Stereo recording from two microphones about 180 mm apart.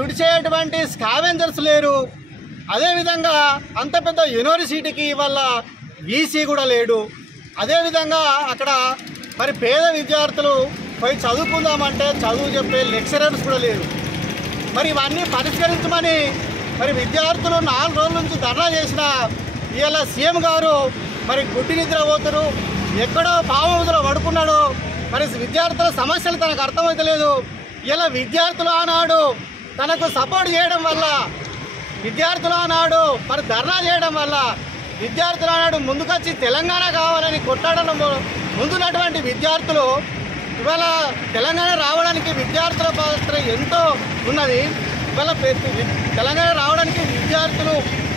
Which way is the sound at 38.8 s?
35° right (ahead or behind).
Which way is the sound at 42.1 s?
30° right (ahead or behind).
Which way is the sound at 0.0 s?
5° right (ahead or behind).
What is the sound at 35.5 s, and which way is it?
A man's voice, 5° right (ahead or behind).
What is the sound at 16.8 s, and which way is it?
Speech, centre (ahead or behind).